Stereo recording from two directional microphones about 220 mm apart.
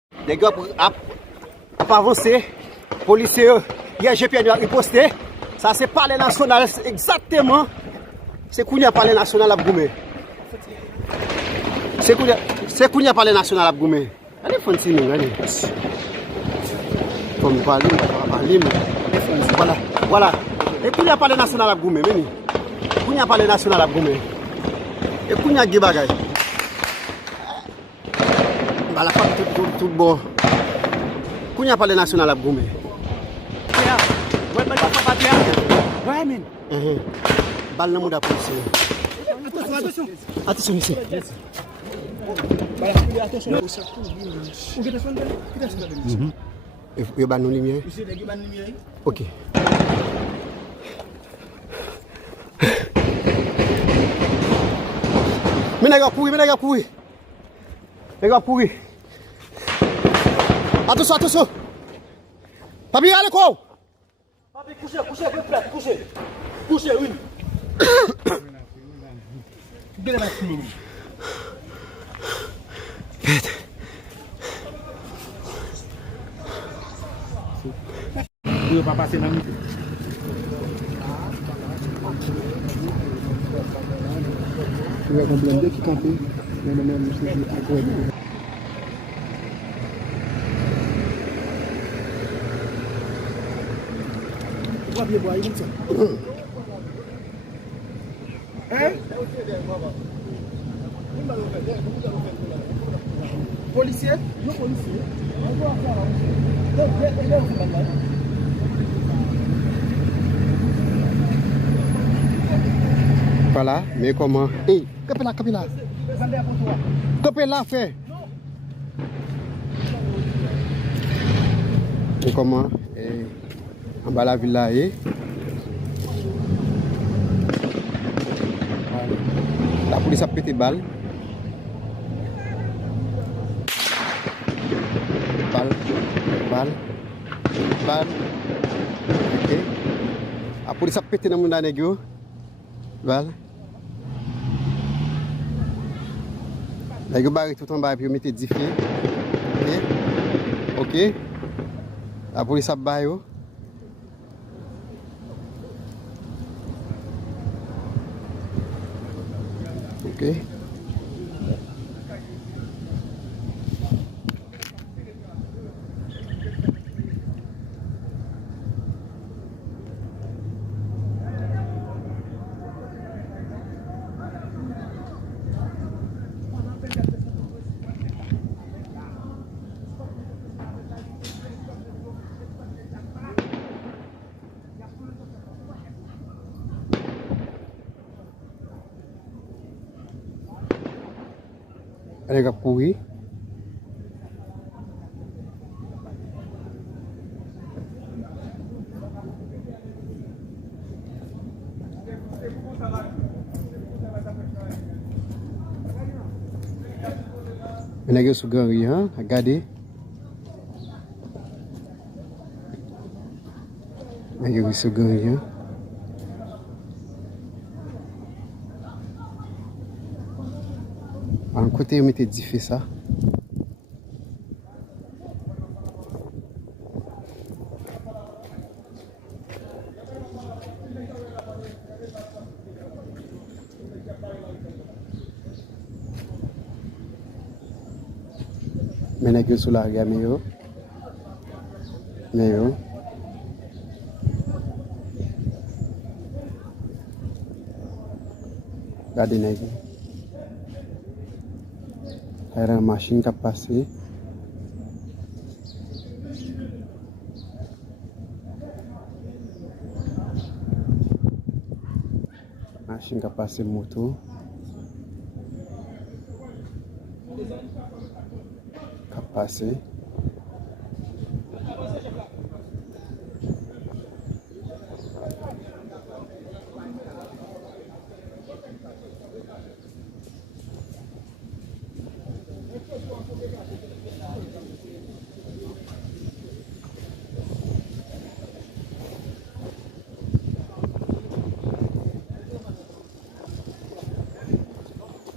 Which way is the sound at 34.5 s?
Centre (ahead or behind).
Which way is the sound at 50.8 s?
Centre (ahead or behind).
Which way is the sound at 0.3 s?
5° right (ahead or behind).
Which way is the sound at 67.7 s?
5° right (ahead or behind).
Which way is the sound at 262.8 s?
15° left (ahead or behind).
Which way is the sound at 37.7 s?
15° right (ahead or behind).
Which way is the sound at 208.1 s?
10° left (ahead or behind).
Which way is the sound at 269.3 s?
10° left (ahead or behind).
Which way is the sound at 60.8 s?
15° right (ahead or behind).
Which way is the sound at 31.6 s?
5° right (ahead or behind).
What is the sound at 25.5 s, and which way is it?
Speech, 5° right (ahead or behind).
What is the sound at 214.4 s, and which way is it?
Speech, 10° left (ahead or behind).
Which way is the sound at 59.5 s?
10° right (ahead or behind).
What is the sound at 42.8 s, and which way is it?
Speech, 45° right (ahead or behind).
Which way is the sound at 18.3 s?
10° right (ahead or behind).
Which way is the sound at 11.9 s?
5° right (ahead or behind).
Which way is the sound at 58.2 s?
10° right (ahead or behind).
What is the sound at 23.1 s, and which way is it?
Speech, 10° right (ahead or behind).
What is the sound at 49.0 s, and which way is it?
Speech, 10° right (ahead or behind).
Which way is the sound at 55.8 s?
15° right (ahead or behind).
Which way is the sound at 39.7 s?
45° right (ahead or behind).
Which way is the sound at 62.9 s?
20° right (ahead or behind).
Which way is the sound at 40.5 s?
30° right (ahead or behind).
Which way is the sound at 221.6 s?
10° left (ahead or behind).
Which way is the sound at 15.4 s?
40° right (ahead or behind).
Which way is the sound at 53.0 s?
45° right (ahead or behind).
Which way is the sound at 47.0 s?
25° right (ahead or behind).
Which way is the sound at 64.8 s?
15° right (ahead or behind).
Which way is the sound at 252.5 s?
15° left (ahead or behind).